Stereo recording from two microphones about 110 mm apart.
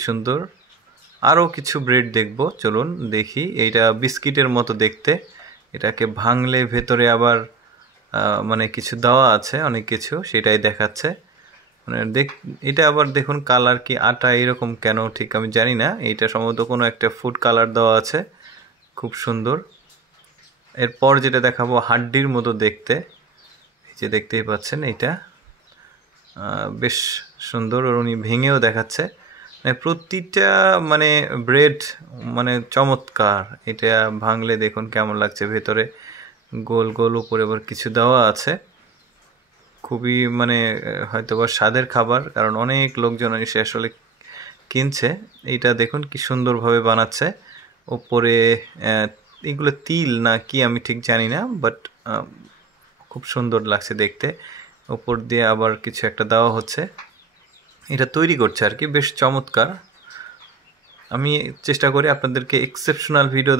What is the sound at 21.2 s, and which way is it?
Speech, 30° right (ahead or behind).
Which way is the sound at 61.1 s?
30° right (ahead or behind).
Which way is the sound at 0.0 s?
30° right (ahead or behind).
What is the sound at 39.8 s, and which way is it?
Speech, 30° right (ahead or behind).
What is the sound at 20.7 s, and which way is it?
Speech, 30° right (ahead or behind).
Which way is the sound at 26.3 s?
30° right (ahead or behind).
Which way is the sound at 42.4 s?
30° right (ahead or behind).